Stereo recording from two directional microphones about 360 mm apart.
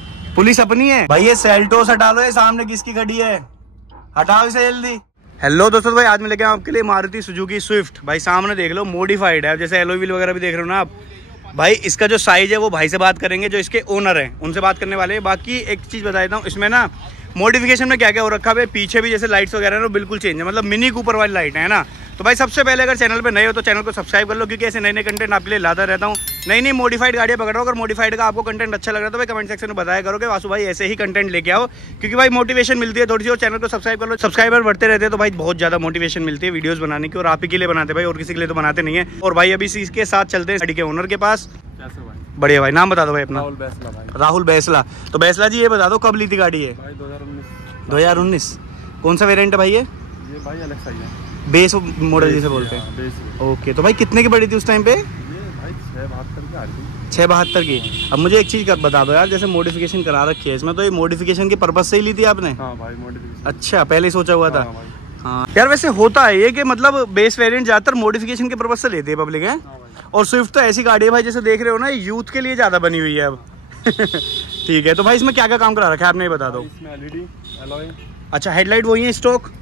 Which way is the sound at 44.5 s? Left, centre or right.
Centre.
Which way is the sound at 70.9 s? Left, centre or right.
Right.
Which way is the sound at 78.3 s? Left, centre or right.
Centre.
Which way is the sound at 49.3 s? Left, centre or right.
Right.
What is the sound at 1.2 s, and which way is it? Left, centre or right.
Speech, right.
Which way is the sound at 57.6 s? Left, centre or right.
Right.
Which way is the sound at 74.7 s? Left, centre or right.
Right.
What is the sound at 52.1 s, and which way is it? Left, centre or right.
Speech, right.